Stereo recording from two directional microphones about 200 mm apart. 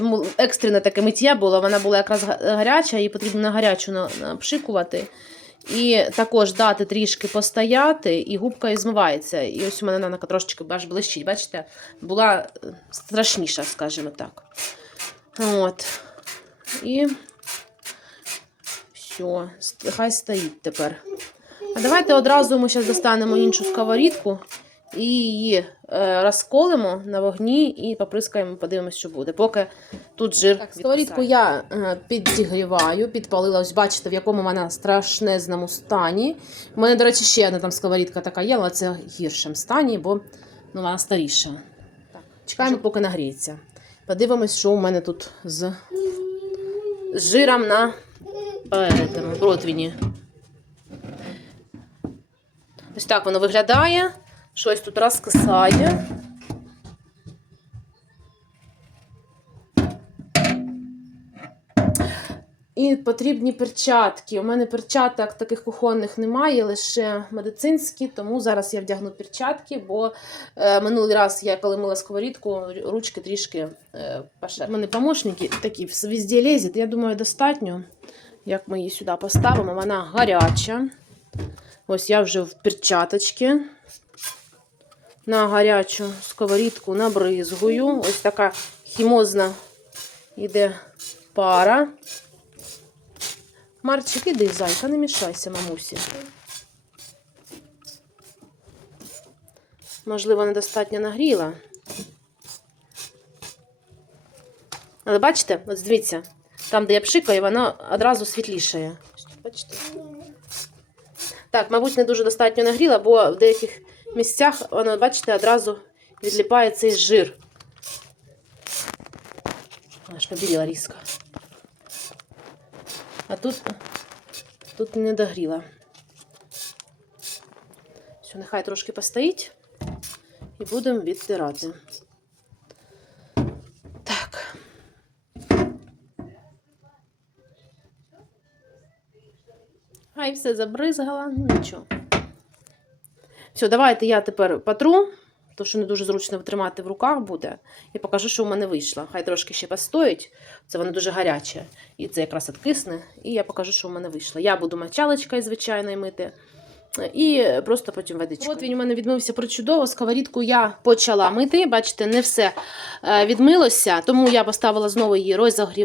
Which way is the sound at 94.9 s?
15° left (ahead or behind).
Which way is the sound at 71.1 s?
15° left (ahead or behind).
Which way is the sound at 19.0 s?
Centre (ahead or behind).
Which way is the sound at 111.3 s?
10° left (ahead or behind).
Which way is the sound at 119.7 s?
30° right (ahead or behind).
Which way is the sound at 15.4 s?
Centre (ahead or behind).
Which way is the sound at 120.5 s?
5° left (ahead or behind).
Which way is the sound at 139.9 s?
10° left (ahead or behind).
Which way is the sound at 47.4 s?
10° left (ahead or behind).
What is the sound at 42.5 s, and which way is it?
Speech, 15° left (ahead or behind).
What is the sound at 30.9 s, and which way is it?
Speech, 25° left (ahead or behind).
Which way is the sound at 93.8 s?
15° left (ahead or behind).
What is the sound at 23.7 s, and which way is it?
Speech, 10° left (ahead or behind).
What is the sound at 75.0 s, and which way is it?
Speech, 10° left (ahead or behind).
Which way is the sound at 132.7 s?
5° left (ahead or behind).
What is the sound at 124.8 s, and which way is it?
Speech, 5° left (ahead or behind).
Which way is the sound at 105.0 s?
5° left (ahead or behind).